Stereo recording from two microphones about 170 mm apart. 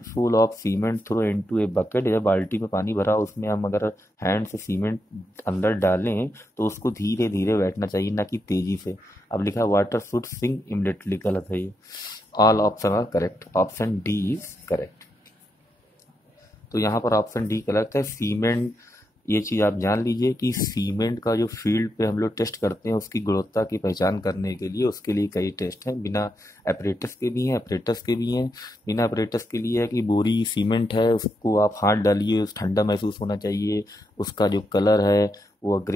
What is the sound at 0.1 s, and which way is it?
Speech, 20° left (ahead or behind).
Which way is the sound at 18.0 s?
15° left (ahead or behind).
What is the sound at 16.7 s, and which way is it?
Speech, 20° left (ahead or behind).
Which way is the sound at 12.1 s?
25° left (ahead or behind).